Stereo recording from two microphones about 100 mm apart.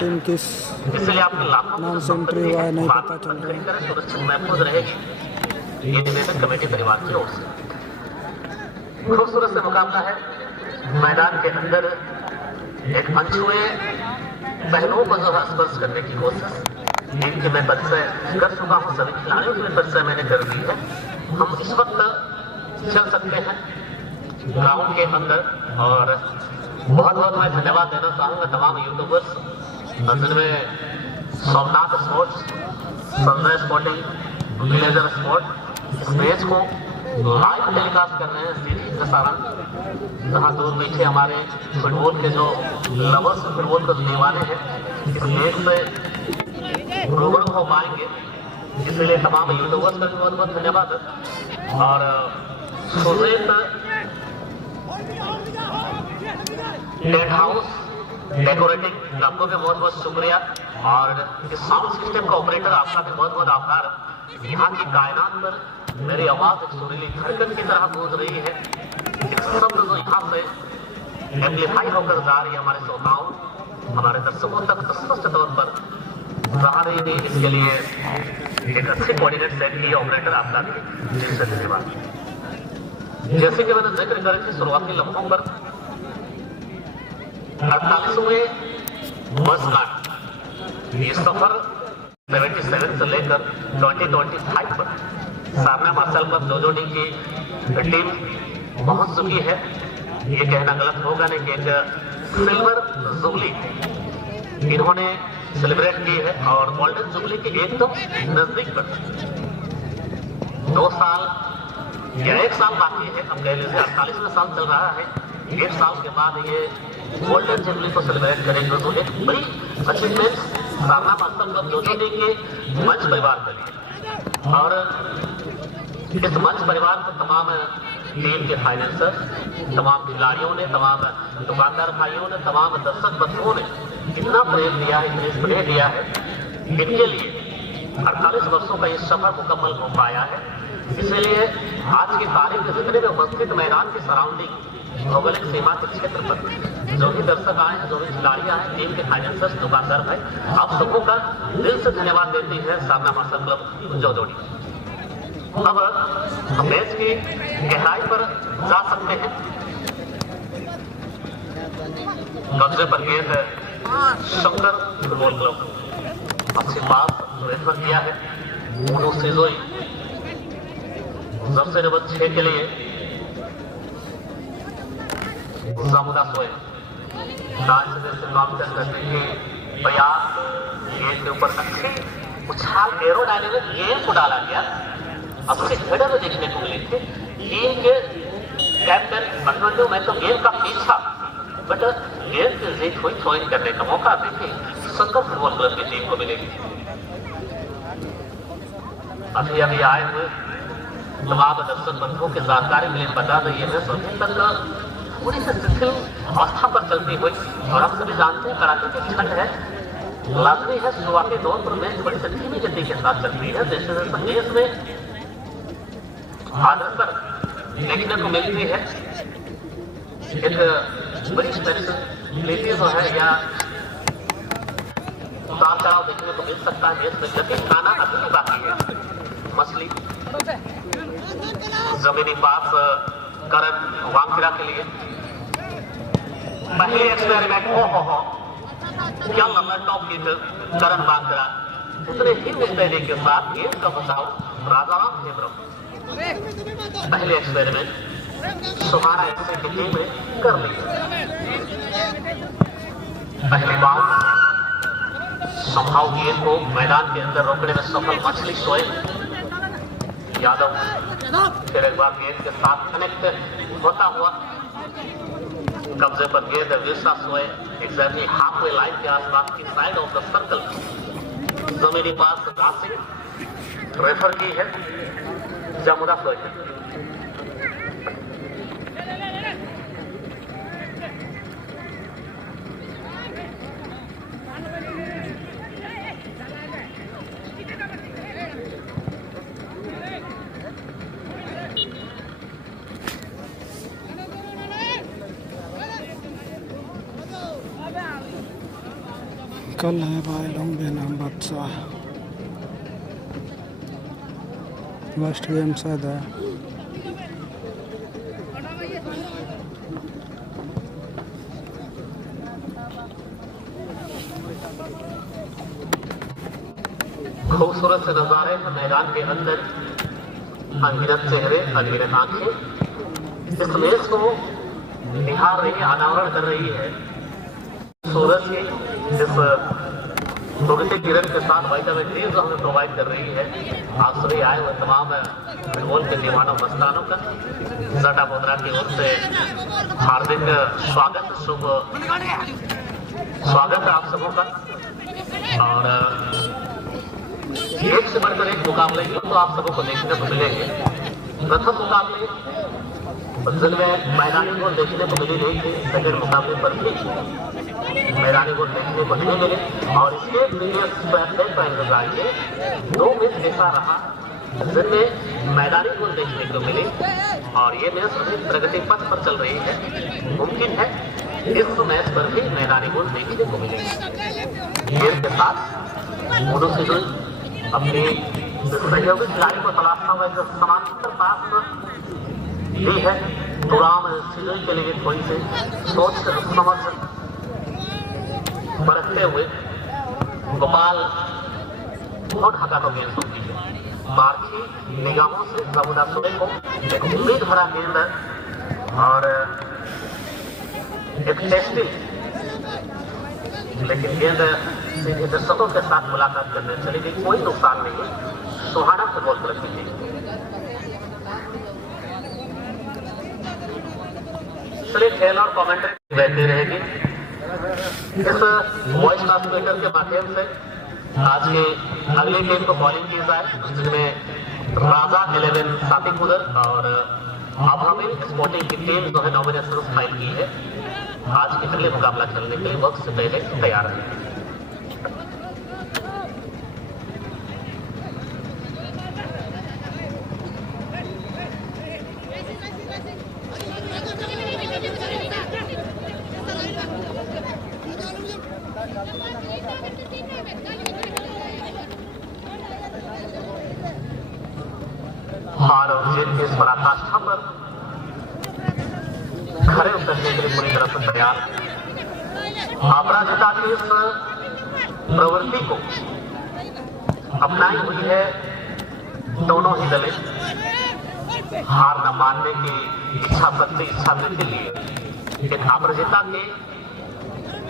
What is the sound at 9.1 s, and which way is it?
Speech, 45° left (ahead or behind).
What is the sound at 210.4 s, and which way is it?
A man's voice, 10° right (ahead or behind).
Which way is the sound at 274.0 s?
40° left (ahead or behind).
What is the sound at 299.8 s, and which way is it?
A man's voice, 10° right (ahead or behind).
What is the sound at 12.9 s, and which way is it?
Speech, 45° left (ahead or behind).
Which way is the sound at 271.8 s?
45° left (ahead or behind).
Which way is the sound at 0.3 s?
10° left (ahead or behind).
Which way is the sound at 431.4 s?
45° left (ahead or behind).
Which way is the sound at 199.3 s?
Centre (ahead or behind).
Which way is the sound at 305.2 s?
5° right (ahead or behind).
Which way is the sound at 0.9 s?
35° left (ahead or behind).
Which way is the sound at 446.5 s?
15° left (ahead or behind).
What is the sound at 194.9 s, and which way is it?
A man's voice, 5° right (ahead or behind).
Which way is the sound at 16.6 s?
30° left (ahead or behind).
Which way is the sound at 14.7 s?
40° left (ahead or behind).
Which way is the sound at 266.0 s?
50° left (ahead or behind).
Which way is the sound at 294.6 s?
40° left (ahead or behind).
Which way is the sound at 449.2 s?
20° left (ahead or behind).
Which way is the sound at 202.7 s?
5° right (ahead or behind).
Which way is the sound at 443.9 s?
Centre (ahead or behind).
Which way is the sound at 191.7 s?
Centre (ahead or behind).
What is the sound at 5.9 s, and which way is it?
Speech, 50° left (ahead or behind).